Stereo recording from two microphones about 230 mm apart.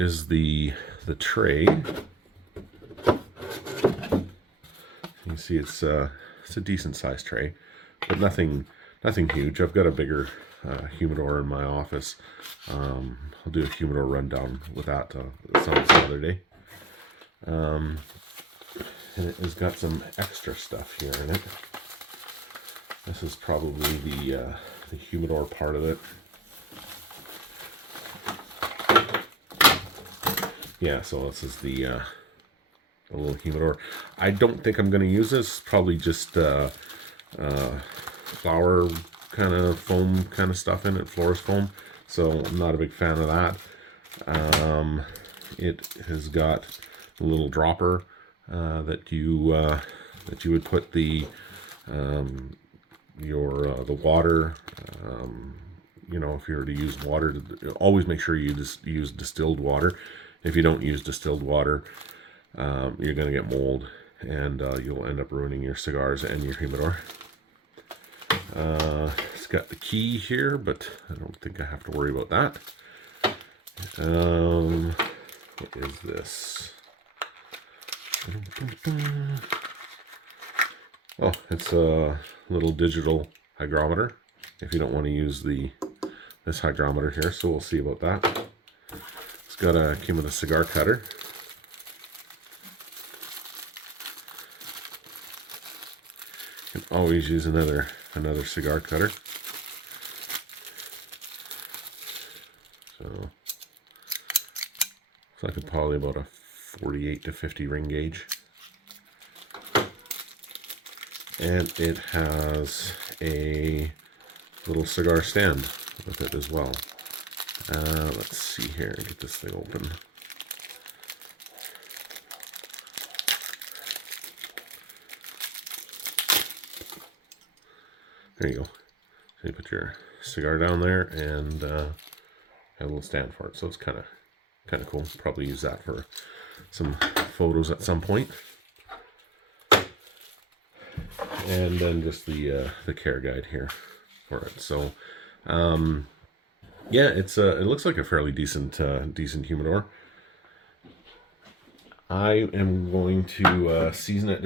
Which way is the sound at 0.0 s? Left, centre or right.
Right.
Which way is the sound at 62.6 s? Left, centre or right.
Right.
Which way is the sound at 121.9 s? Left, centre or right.
Right.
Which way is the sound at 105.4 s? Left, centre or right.
Right.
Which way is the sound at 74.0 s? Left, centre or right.
Right.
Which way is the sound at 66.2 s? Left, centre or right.
Right.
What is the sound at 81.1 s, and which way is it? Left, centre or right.
Speech, right.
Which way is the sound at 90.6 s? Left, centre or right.
Right.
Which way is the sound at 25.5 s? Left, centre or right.
Right.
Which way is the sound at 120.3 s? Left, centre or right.
Right.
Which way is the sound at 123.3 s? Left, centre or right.
Right.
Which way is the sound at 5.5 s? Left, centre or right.
Right.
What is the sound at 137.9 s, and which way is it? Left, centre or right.
Speech, right.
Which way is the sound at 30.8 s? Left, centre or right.
Right.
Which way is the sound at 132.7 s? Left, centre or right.
Right.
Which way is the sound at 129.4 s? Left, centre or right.
Right.